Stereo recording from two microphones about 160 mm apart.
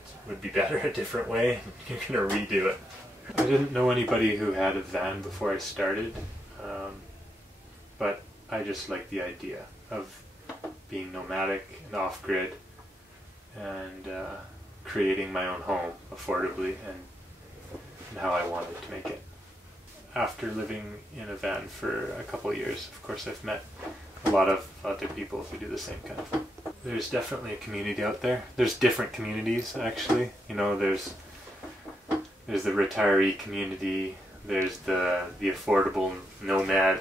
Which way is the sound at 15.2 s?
5° right (ahead or behind).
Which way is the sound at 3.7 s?
Centre (ahead or behind).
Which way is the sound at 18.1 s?
5° right (ahead or behind).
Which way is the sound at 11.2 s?
5° right (ahead or behind).